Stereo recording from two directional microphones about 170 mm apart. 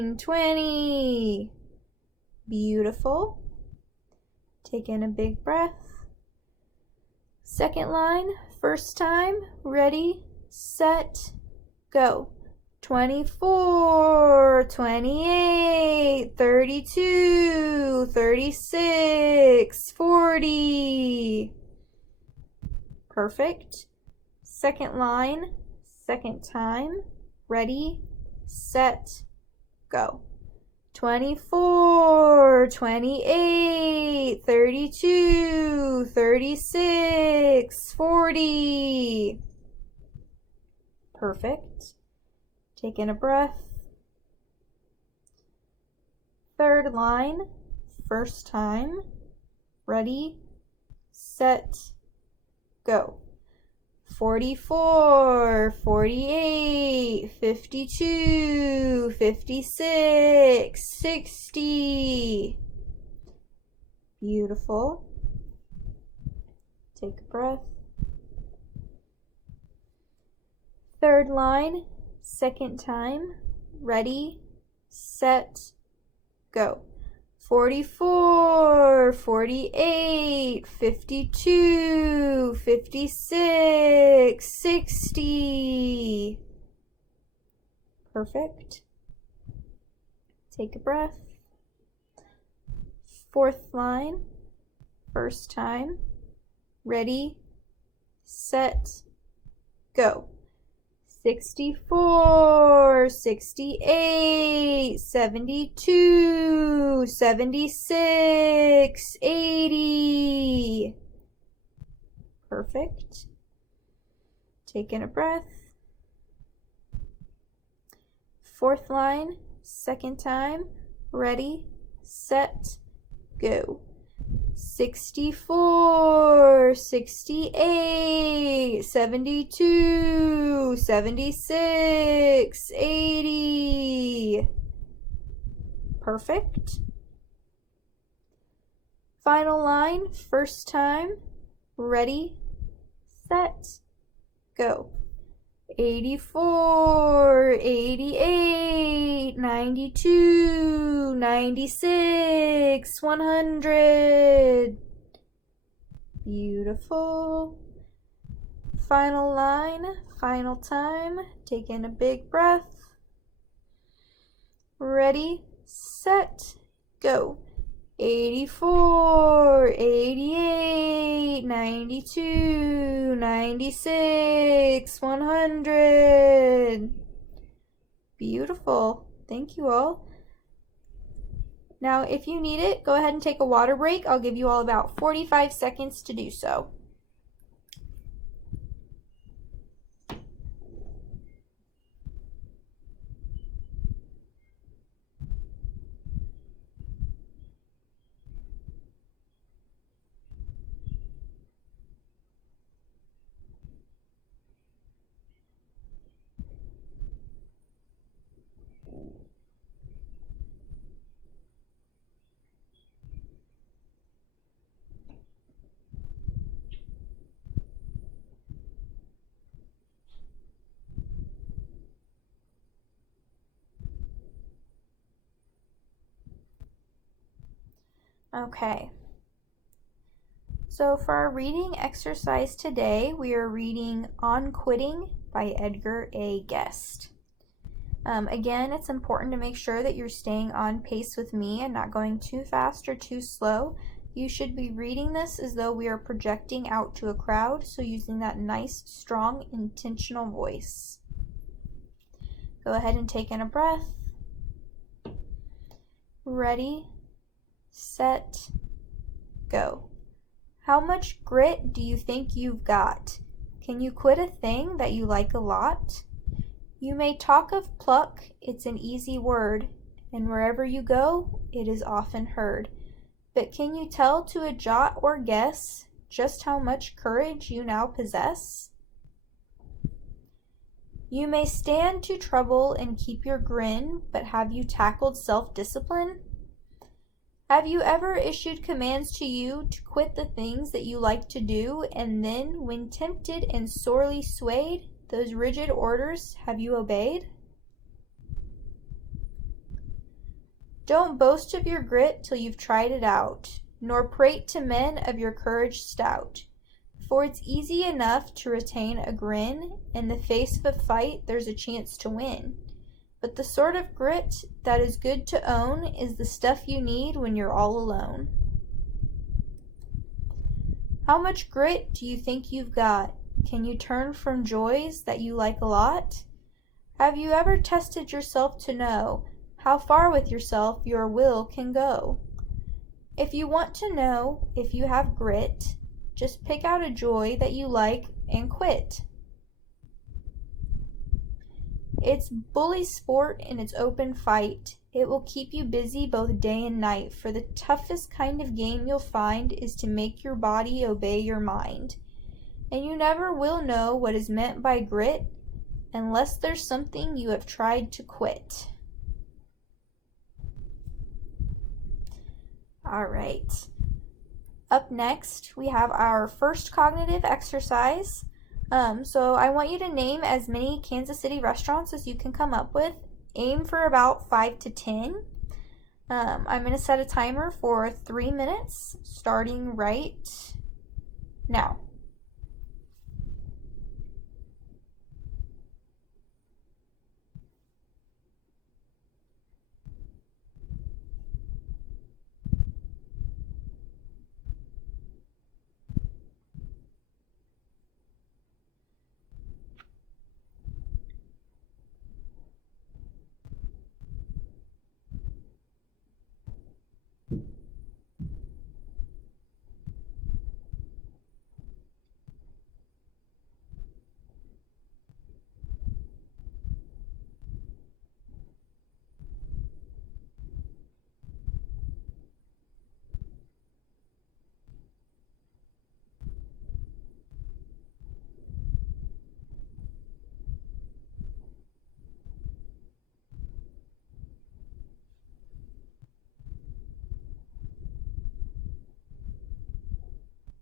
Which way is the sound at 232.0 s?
15° right (ahead or behind).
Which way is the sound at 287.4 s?
15° right (ahead or behind).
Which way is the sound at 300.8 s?
15° right (ahead or behind).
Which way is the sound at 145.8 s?
15° right (ahead or behind).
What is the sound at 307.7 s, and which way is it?
A woman's voice, 15° right (ahead or behind).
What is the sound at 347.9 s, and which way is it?
A woman's voice, 15° right (ahead or behind).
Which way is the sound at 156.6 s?
20° right (ahead or behind).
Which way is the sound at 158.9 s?
15° right (ahead or behind).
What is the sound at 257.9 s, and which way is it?
A woman's voice, 15° right (ahead or behind).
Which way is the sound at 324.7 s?
15° right (ahead or behind).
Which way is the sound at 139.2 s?
15° right (ahead or behind).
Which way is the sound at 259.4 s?
15° right (ahead or behind).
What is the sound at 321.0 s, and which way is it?
A woman's voice, 15° right (ahead or behind).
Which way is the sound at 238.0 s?
15° right (ahead or behind).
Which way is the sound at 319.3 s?
Centre (ahead or behind).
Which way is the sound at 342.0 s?
20° right (ahead or behind).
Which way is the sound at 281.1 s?
15° right (ahead or behind).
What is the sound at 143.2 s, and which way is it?
A woman's voice, 15° right (ahead or behind).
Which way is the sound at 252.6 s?
15° right (ahead or behind).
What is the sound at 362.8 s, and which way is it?
A woman's voice, 20° right (ahead or behind).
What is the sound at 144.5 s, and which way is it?
A woman's voice, 15° right (ahead or behind).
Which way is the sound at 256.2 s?
20° right (ahead or behind).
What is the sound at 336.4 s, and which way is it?
Speech, 15° right (ahead or behind).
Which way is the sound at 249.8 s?
20° right (ahead or behind).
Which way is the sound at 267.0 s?
15° right (ahead or behind).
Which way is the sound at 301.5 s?
15° right (ahead or behind).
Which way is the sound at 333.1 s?
15° right (ahead or behind).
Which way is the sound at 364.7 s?
15° right (ahead or behind).